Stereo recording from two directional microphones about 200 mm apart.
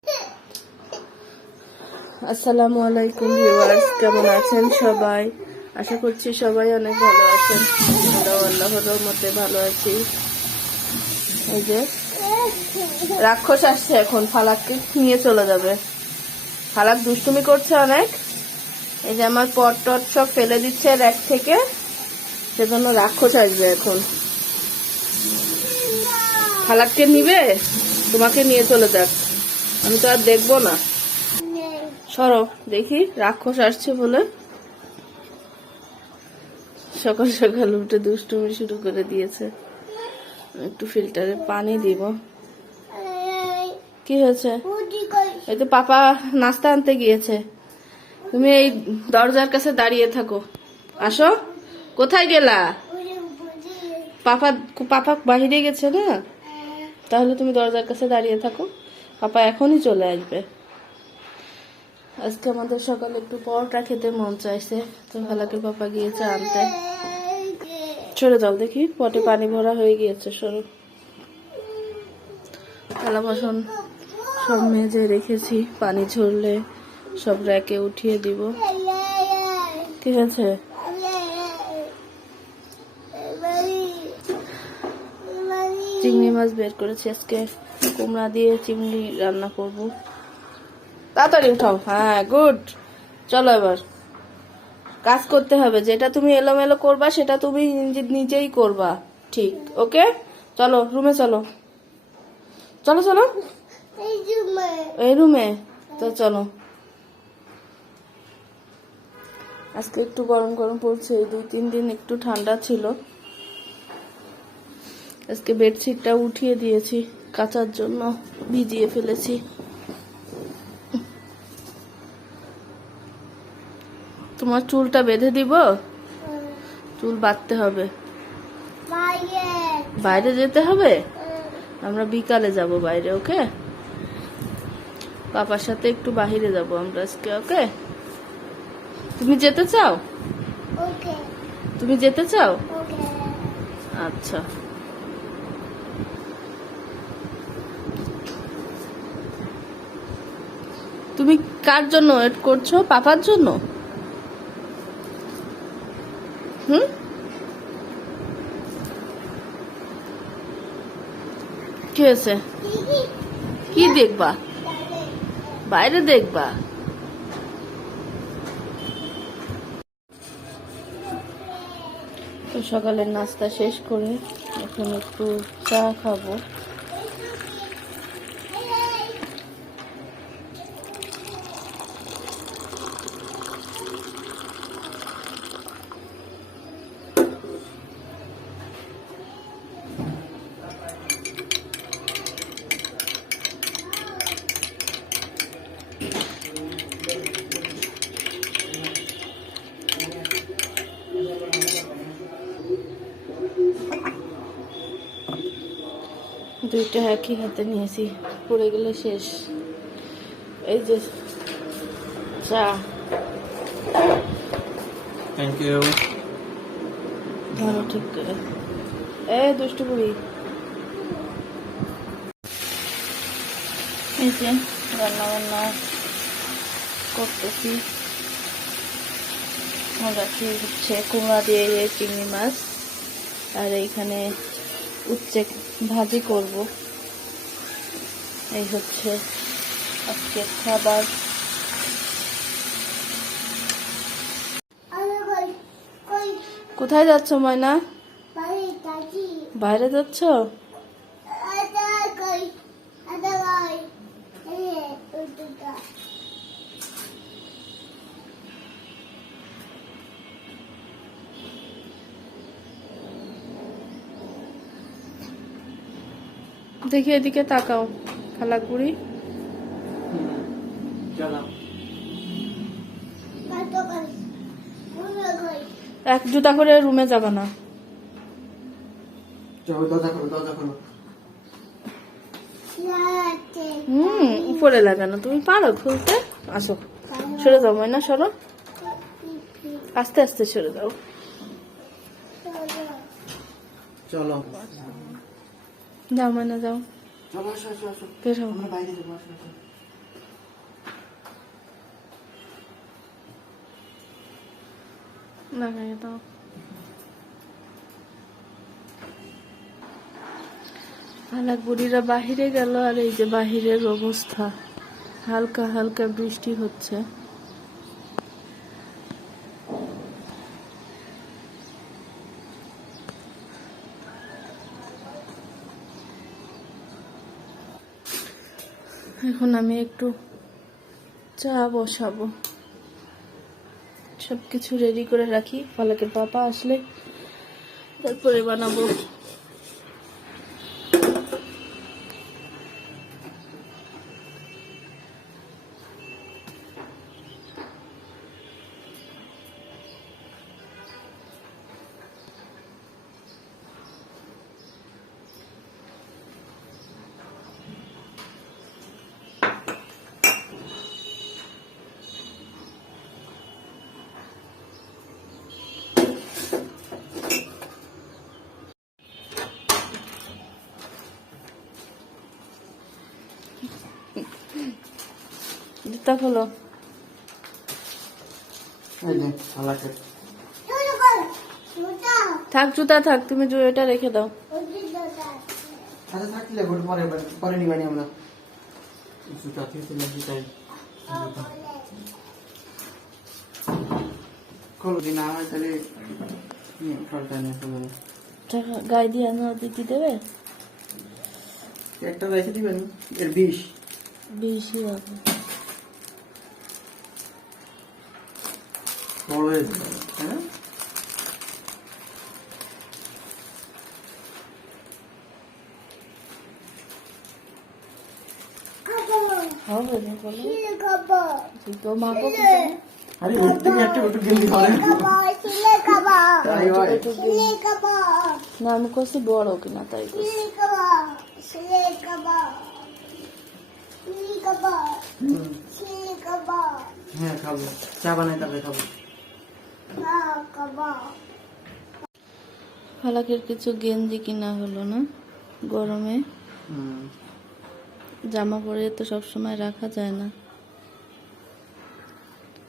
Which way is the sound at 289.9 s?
5° left (ahead or behind).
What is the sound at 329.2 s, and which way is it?
A woman's voice, 5° left (ahead or behind).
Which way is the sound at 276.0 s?
10° left (ahead or behind).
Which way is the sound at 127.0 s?
Centre (ahead or behind).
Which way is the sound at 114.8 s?
Centre (ahead or behind).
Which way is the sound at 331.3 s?
20° left (ahead or behind).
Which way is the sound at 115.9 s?
5° left (ahead or behind).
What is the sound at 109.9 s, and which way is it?
A woman's voice, 15° left (ahead or behind).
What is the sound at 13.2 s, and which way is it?
Speech, 10° left (ahead or behind).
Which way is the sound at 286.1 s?
15° left (ahead or behind).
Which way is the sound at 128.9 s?
Centre (ahead or behind).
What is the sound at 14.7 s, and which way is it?
Speech, 15° left (ahead or behind).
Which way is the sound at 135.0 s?
Centre (ahead or behind).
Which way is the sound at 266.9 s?
Centre (ahead or behind).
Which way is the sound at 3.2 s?
Centre (ahead or behind).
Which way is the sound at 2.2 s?
20° left (ahead or behind).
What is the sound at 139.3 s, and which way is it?
Speech, centre (ahead or behind).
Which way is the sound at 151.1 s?
Centre (ahead or behind).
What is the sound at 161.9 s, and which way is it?
A woman's voice, centre (ahead or behind).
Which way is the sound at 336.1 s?
15° right (ahead or behind).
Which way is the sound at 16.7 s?
Centre (ahead or behind).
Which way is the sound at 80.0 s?
10° left (ahead or behind).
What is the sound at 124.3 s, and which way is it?
Speech, centre (ahead or behind).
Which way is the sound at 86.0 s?
5° left (ahead or behind).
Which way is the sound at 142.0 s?
Centre (ahead or behind).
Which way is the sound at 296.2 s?
Centre (ahead or behind).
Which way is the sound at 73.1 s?
Centre (ahead or behind).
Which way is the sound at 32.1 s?
Centre (ahead or behind).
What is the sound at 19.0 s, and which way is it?
Speech, 5° left (ahead or behind).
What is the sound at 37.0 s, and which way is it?
A woman's voice, centre (ahead or behind).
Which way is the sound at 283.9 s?
5° left (ahead or behind).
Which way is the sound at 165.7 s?
5° left (ahead or behind).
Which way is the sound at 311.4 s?
Centre (ahead or behind).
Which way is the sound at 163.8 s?
Centre (ahead or behind).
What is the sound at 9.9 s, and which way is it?
Speech, centre (ahead or behind).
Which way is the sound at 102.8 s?
5° left (ahead or behind).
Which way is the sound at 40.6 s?
Centre (ahead or behind).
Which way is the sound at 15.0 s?
5° left (ahead or behind).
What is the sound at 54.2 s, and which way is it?
A woman's voice, centre (ahead or behind).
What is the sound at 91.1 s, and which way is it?
A woman's voice, 5° left (ahead or behind).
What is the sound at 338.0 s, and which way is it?
Speech, 15° left (ahead or behind).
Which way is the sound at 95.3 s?
10° left (ahead or behind).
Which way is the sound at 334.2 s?
Centre (ahead or behind).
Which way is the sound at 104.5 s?
5° left (ahead or behind).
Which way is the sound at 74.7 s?
15° left (ahead or behind).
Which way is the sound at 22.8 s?
15° left (ahead or behind).